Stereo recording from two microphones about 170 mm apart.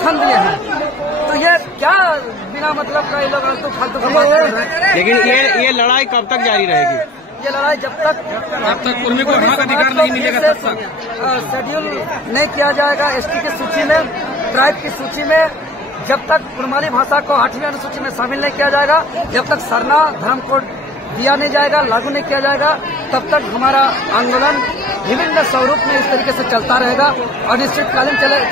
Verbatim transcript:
दिए हैं, तो ये क्या बिना मतलब का ये लोग तो फालतू का बात कर रहे हैं। लेकिन ये ये लड़ाई कब तक जारी रहेगी? ये लड़ाई जब तक जब तक कुर्मी को हक अधिकार नहीं मिलेगा तब तक शेड्यूल नहीं किया जाएगा एसटी की सूची में, ट्राइब की सूची में। जब तक कुड़माली भाषा को आठवीं अनुसूची में शामिल नहीं किया जाएगा, जब तक सरना धर्म कोड दिया नहीं जाएगा, लागू नहीं किया जाएगा, तब तक हमारा आंदोलन विभिन्न स्वरूप में इस तरीके से चलता रहेगा और निश्चितकालीन चले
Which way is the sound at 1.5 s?
5° left (ahead or behind).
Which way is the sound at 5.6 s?
50° left (ahead or behind).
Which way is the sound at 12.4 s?
15° left (ahead or behind).